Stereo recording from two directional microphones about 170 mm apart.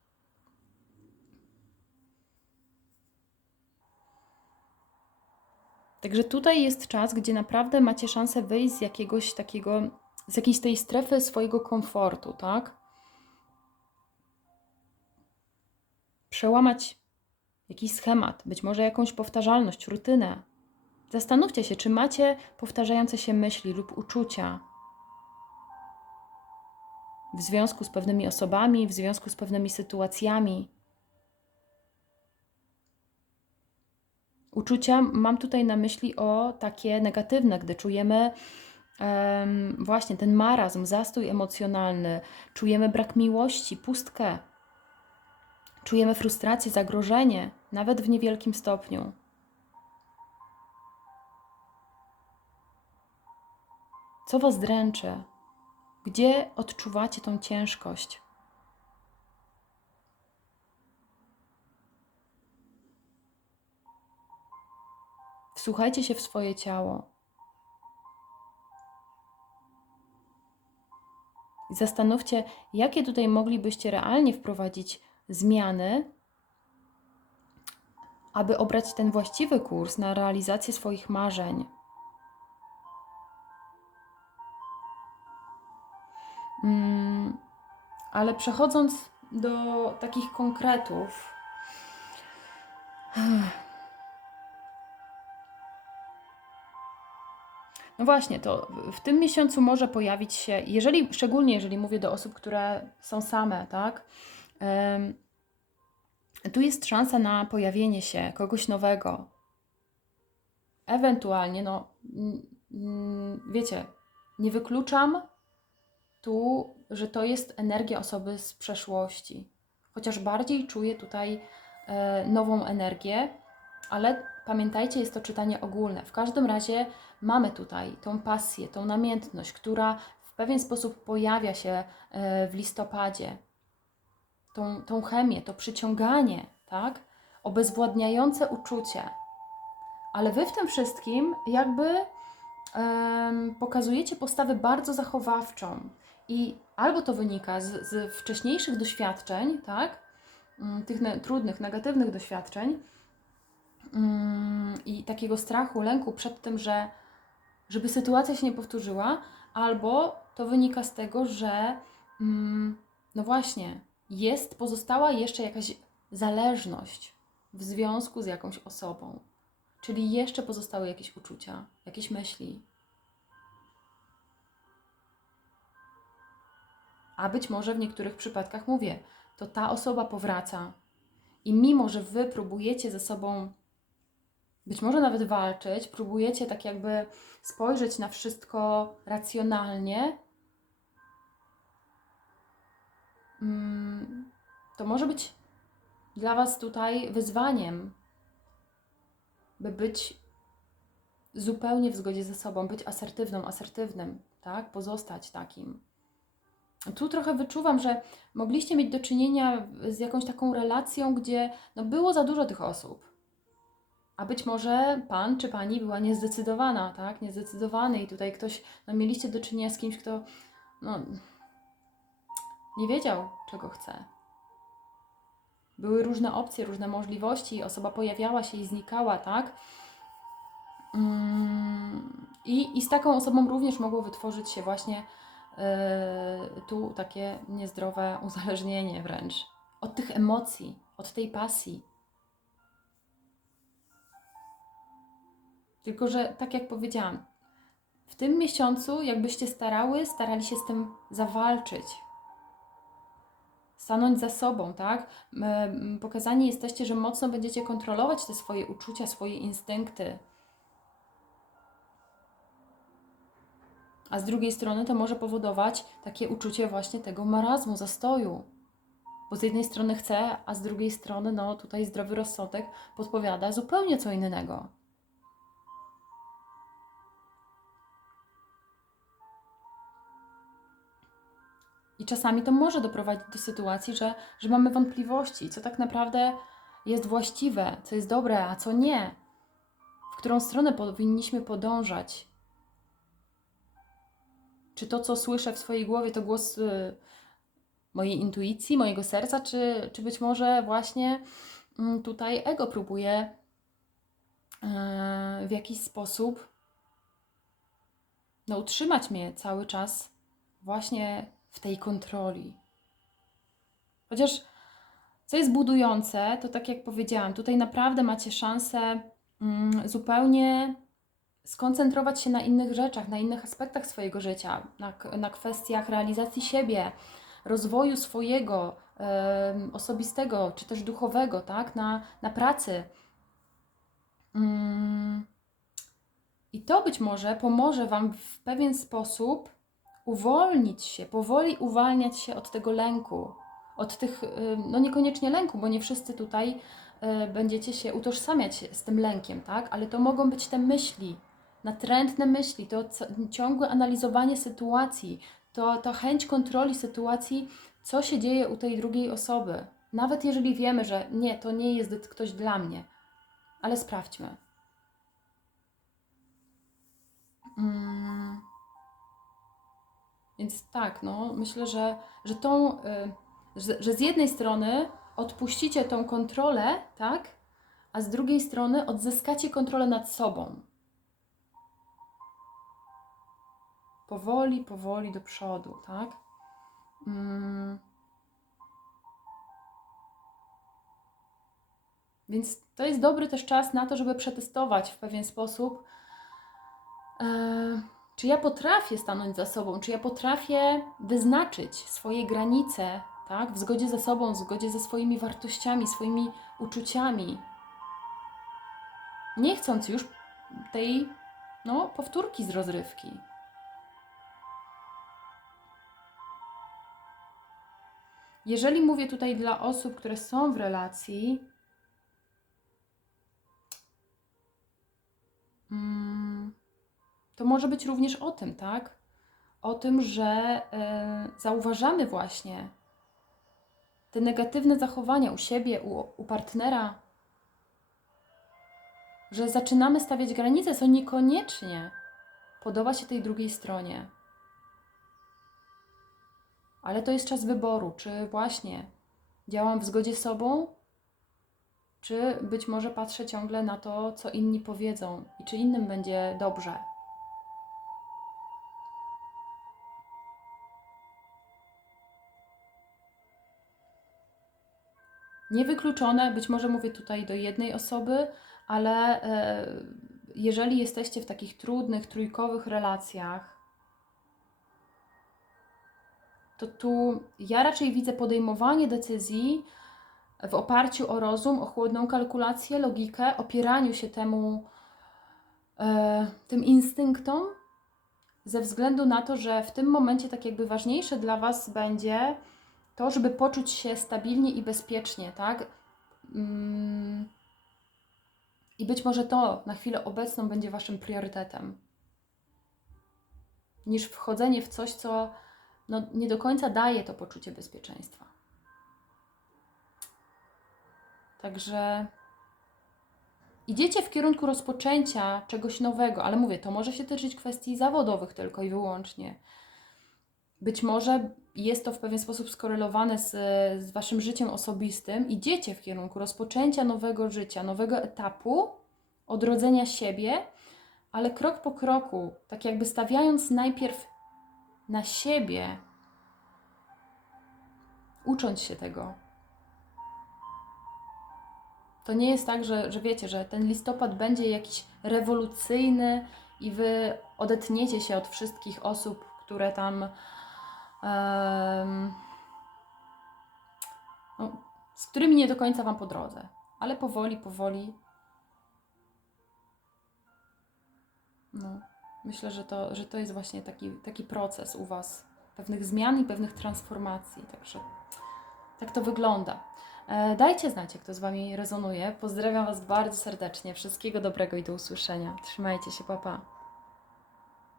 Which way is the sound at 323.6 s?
25° left (ahead or behind).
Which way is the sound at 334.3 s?
30° left (ahead or behind).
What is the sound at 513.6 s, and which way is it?
Speech, 25° left (ahead or behind).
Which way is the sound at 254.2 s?
30° left (ahead or behind).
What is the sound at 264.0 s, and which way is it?
A woman's voice, 35° left (ahead or behind).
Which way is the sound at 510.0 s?
25° left (ahead or behind).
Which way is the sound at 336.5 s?
30° left (ahead or behind).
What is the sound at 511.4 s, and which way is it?
Speech, 25° left (ahead or behind).